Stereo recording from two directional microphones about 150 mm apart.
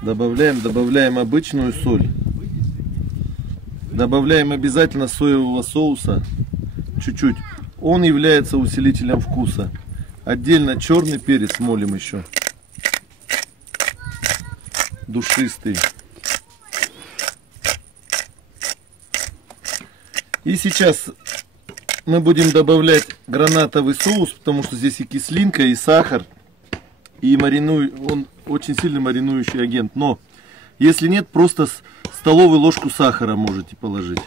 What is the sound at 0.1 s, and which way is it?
Speech, 25° right (ahead or behind).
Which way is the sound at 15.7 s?
45° right (ahead or behind).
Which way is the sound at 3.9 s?
25° right (ahead or behind).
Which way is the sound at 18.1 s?
50° right (ahead or behind).